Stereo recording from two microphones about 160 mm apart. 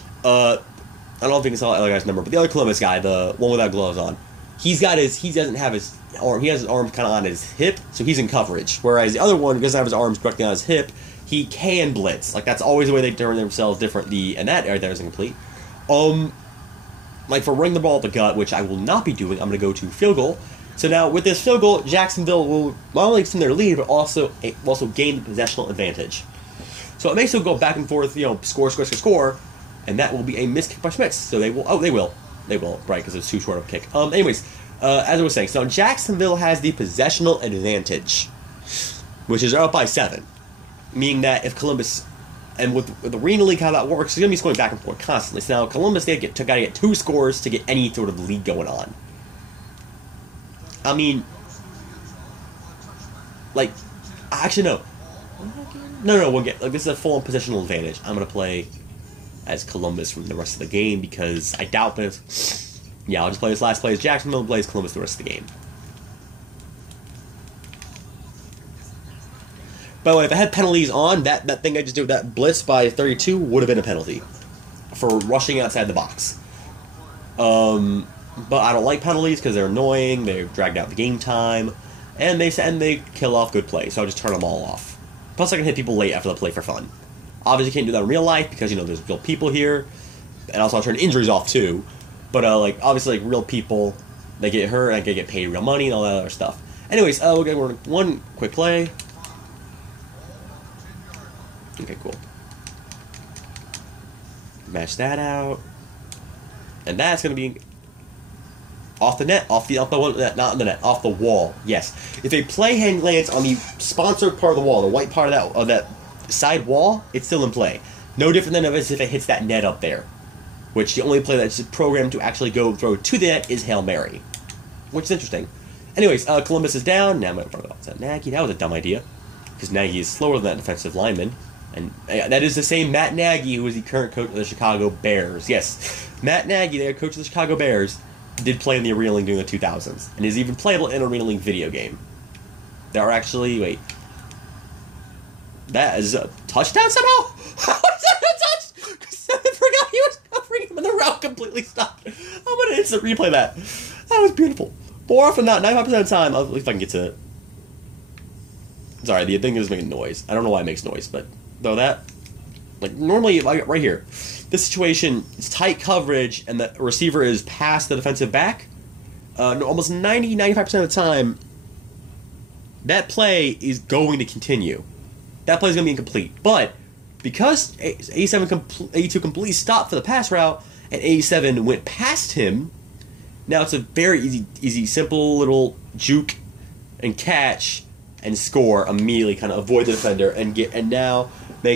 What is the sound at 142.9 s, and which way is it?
Speech, 55° right (ahead or behind).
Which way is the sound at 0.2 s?
50° right (ahead or behind).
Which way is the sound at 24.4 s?
50° right (ahead or behind).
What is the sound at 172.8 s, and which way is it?
Speech, 55° right (ahead or behind).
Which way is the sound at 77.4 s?
50° right (ahead or behind).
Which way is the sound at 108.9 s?
55° right (ahead or behind).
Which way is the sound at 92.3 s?
50° right (ahead or behind).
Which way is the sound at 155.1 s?
50° right (ahead or behind).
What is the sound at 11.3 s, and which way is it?
Speech, 55° right (ahead or behind).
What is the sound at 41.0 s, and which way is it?
Speech, 50° right (ahead or behind).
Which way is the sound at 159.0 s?
55° right (ahead or behind).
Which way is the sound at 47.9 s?
50° right (ahead or behind).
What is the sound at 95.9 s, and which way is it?
Speech, 50° right (ahead or behind).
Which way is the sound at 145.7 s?
55° right (ahead or behind).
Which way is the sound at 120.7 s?
55° right (ahead or behind).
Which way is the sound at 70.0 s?
50° right (ahead or behind).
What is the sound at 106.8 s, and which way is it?
Speech, 55° right (ahead or behind).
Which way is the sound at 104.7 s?
55° right (ahead or behind).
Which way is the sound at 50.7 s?
55° right (ahead or behind).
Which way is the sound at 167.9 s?
55° right (ahead or behind).